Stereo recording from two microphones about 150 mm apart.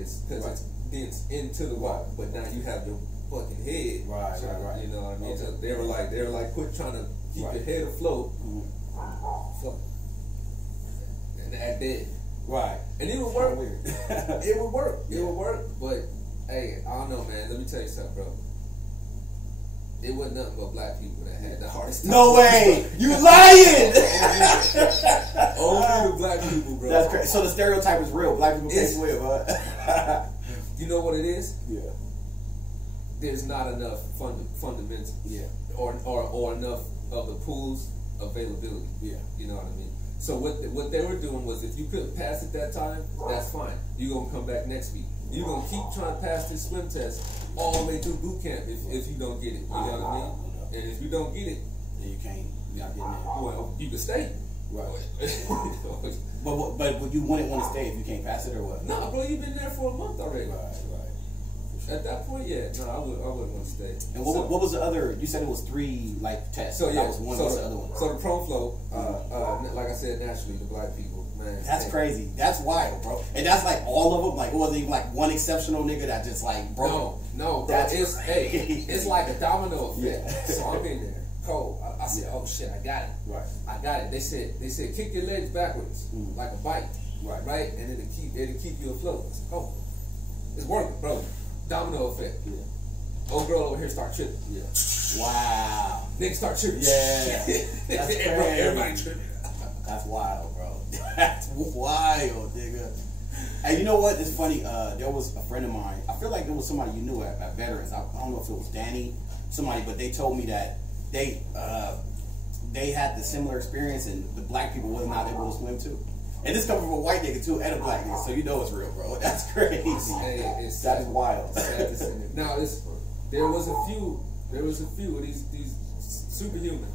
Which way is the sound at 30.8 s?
15° left (ahead or behind).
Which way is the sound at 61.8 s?
15° left (ahead or behind).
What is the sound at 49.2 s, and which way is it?
Speech, 15° left (ahead or behind).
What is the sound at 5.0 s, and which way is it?
Speech, 15° left (ahead or behind).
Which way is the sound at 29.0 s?
15° right (ahead or behind).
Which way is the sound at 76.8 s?
15° left (ahead or behind).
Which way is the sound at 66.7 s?
20° left (ahead or behind).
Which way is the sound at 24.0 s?
20° right (ahead or behind).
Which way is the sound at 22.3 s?
15° right (ahead or behind).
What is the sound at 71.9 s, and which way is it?
Speech, 10° right (ahead or behind).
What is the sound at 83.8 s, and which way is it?
Speech, 15° left (ahead or behind).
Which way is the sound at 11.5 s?
20° left (ahead or behind).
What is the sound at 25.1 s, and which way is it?
Speech, 20° left (ahead or behind).